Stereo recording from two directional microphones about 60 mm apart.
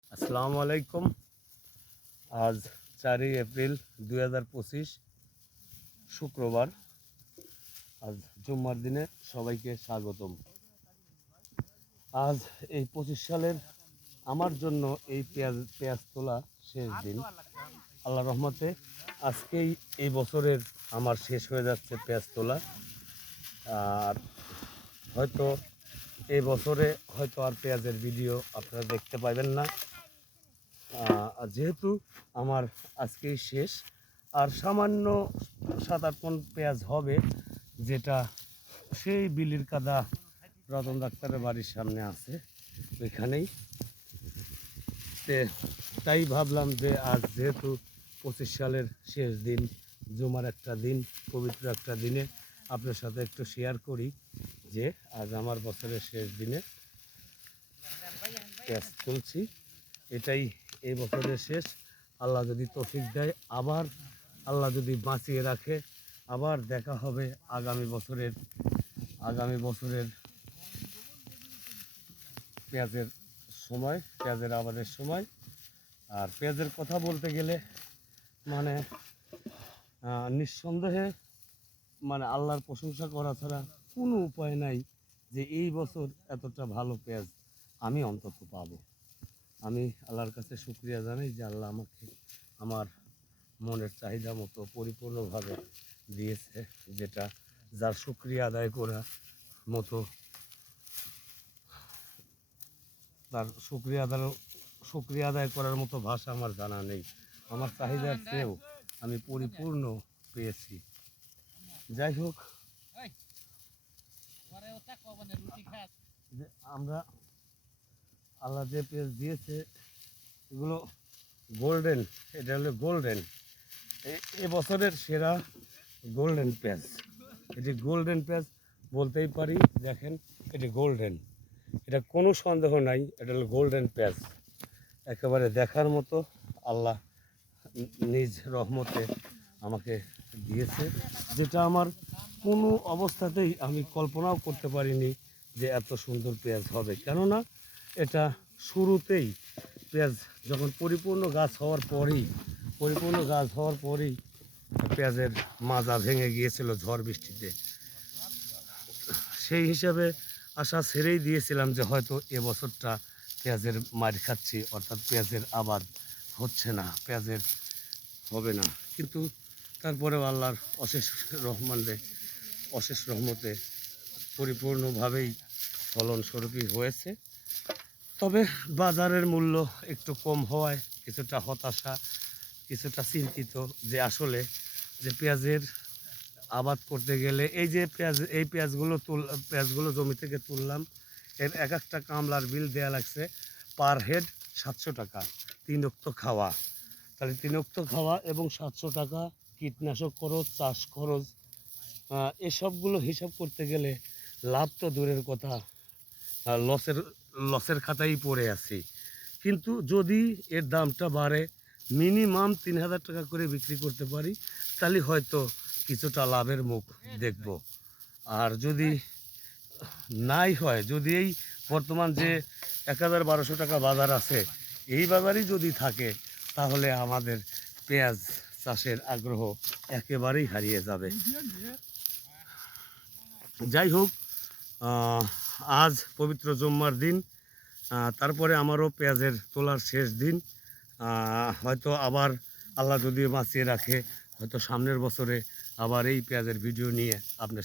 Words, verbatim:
আসসালামু আলাইকুম। আজ চারই এপ্রিল দুই হাজার পঁচিশ শুক্রবার। আজ জুম্মার দিনে সবাইকে স্বাগতম। আজ এই পঁচিশ সালের আমার জন্য এই পেঁয়াজ পেঁয়াজ তোলা শেষ দিন। আল্লাহ রহমতে আজকেই এই বছরের আমার শেষ হয়ে যাচ্ছে পেঁয়াজ তোলা। আর হয়তো এই বছরে হয়তো আর পেঁয়াজের ভিডিও আপনারা দেখতে পাবেন না, যেহেতু আমার আজকেই শেষ। আর সামান্য সাত আট মণ পেঁয়াজ হবে, যেটা সেই বিলির কাদা রতন ডাক্তারের বাড়ির সামনে আছে ওইখানেই। তাই ভাবলাম যে আজ যেহেতু পঁচিশ সালের শেষ দিন, জুমার একটা দিন, পবিত্র একটা দিনে আপনার সাথে একটু শেয়ার করি যে আজ আমার বছরের শেষ দিনে পেঁয়াজ তুলছি। এটাই এই বছরের শেষ। আল্লাহ যদি তৌফিক দেয়, আবার আল্লাহ যদি বাঁচিয়ে রাখে, আবার দেখা হবে আগামী বছরের আগামী বছরের পেঁয়াজের সময়, পেঁয়াজের আবাদের সময়। আর পেঁয়াজের কথা বলতে গেলে মানে নিঃসন্দেহে মানে আল্লাহর প্রশংসা করা ছাড়া কোনো উপায় নাই যে এই বছর এতটা ভালো পেঁয়াজ আমি অন্তত পাবো। আমি আল্লাহর কাছে শুকরিয়া জানাই যে আল্লাহ আমাকে আমার মনের চাহিদা মতো পরিপূর্ণভাবে দিয়েছে, যেটা যার শুকরিয়া আদায় করা মতো, তার শুকরিয়া আদায় শুকরিয়া আদায় করার মতো ভাষা আমার জানা নেই। আমার চাহিদার চেয়েও আমি পরিপূর্ণ পেয়েছি। যাই হোক, আমরা আল্লাহ যে পেঁয়াজ দিয়েছে এগুলো গোল্ডেন, এটা হলো গোল্ডেন, এ বছরের সেরা গোল্ডেন পেঁয়াজ। এটি গোল্ডেন পেঁয়াজ বলতেই পারি। দেখেন, এটি গোল্ডেন, এটা কোনো সন্দেহ নাই, এটা হলো গোল্ডেন পেঁয়াজ। একেবারে দেখার মতো আল্লাহ নিজ রহমতে আমাকে দিয়েছে, যেটা আমার কোনো অবস্থাতেই আমি কল্পনাও করতে পারিনি যে এত সুন্দর পেঁয়াজ হবে। কেননা এটা শুরুতেই পেঁয়াজ যখন পরিপূর্ণ গাছ হওয়ার পরেই পরিপূর্ণ গাছ হওয়ার পরেই পেঁয়াজের মাজা ভেঙে গিয়েছিল ঝড় বৃষ্টিতে। সেই হিসাবে আশা ছেড়েই দিয়েছিলাম যে হয়তো এবছরটা পেঁয়াজের মার খাচ্ছি, অর্থাৎ পেঁয়াজের আবাদ হচ্ছে না, পেঁয়াজের হবে না। কিন্তু তারপরেও আল্লাহর অশেষ রহমানে অশেষ রহমতে পরিপূর্ণভাবেই ফলনস্বরূপই হয়েছে। তবে বাজারের মূল্য একটু কম হওয়ায় কিছুটা হতাশা, কিছুটা চিন্তিত যে আসলে যে পেঁয়াজের আবাদ করতে গেলে এই যে পেঁয়াজ এই পেঁয়াজগুলো তুল পেঁয়াজগুলো জমি থেকে তুললাম, এর এক একটা কামলার বিল দেওয়া লাগছে পার হেড সাতশো টাকা, তিন অক্ত খাওয়া। তাহলে তিন অক্ত খাওয়া এবং সাতশো টাকা কীটনাশক খরচ, চাষ খরচ, এসবগুলো হিসাব করতে গেলে লাভ তো দূরের কথা, লসের লসের খাতায় পড়ে আছি। কিন্তু যদি এর দামটা বাড়ে, মিনিমাম তিন হাজার টাকা করে বিক্রি করতে পারি, তাহলে হয়তো কিছুটা লাভের মুখ দেখব। আর যদি নাই হয়, যদি এই বর্তমান যে এক হাজার বারোশো টাকা বাজার আছে, এই বাজারই যদি থাকে, তাহলে আমাদের পেঁয়াজ চাষের আগ্রহ একেবারেই হারিয়ে যাবে। যাই হোক, আজ পবিত্র জুম্মার দিন, তারপরে আমারও পেঁয়াজের তোলার শেষ দিন। হয়তো আবার আল্লাহ যদি বাঁচিয়ে রাখে, হয়তো সামনের বছরে আবার এই পেঁয়াজের ভিডিও নিয়ে আপনার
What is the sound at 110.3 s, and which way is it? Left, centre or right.
Speech, left.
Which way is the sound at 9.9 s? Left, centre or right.
Left.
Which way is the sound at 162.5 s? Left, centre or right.
Left.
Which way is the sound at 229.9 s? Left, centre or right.
Left.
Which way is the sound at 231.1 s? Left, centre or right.
Right.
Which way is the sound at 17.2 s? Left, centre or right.
Left.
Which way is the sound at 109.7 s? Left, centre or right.
Left.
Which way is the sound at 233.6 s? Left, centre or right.
Left.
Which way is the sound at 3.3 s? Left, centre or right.
Left.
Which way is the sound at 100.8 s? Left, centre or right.
Right.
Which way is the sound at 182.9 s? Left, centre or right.
Left.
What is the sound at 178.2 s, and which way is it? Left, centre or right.
Speech, left.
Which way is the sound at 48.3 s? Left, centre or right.
Left.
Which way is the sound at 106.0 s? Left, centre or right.
Left.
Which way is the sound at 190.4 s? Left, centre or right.
Centre.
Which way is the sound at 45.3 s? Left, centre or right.
Left.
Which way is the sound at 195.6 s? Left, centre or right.
Left.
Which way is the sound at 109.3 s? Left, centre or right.
Left.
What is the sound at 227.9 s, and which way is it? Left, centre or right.
Speech, left.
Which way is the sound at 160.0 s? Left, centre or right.
Left.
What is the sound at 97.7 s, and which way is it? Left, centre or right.
Speech, left.